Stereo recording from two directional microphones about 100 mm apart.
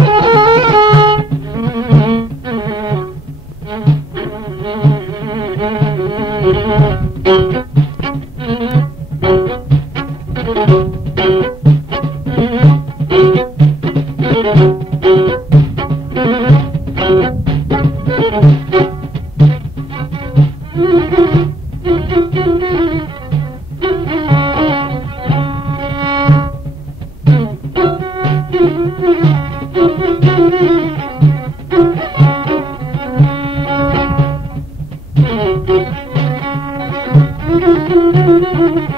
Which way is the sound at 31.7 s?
45° right (ahead or behind).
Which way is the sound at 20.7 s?
50° right (ahead or behind).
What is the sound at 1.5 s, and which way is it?
Music, 40° right (ahead or behind).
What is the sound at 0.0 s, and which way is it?
Music, 55° right (ahead or behind).